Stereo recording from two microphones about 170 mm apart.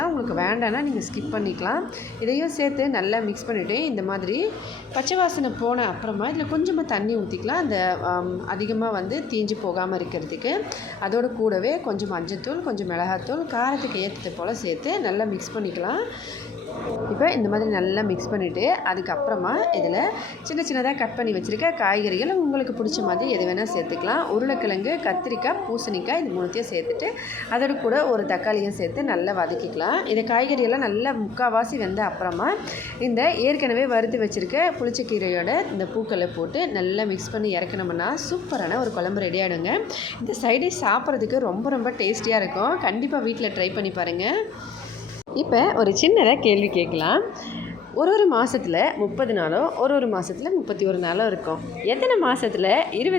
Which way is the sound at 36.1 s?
25° left (ahead or behind).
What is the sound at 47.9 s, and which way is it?
Speech, 20° left (ahead or behind).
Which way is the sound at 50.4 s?
25° left (ahead or behind).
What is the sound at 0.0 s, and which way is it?
A woman's voice, 15° left (ahead or behind).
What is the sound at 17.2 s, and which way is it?
A woman's voice, 15° left (ahead or behind).